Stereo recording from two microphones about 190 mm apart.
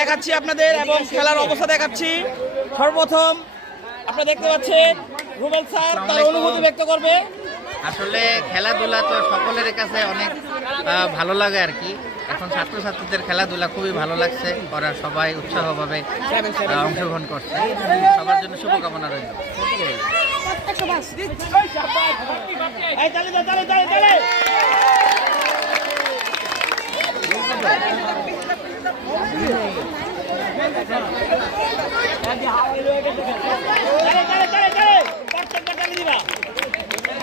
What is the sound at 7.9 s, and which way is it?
A man's voice, 5° right (ahead or behind).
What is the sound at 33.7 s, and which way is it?
Run, 40° left (ahead or behind).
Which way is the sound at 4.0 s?
25° left (ahead or behind).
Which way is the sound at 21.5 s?
15° left (ahead or behind).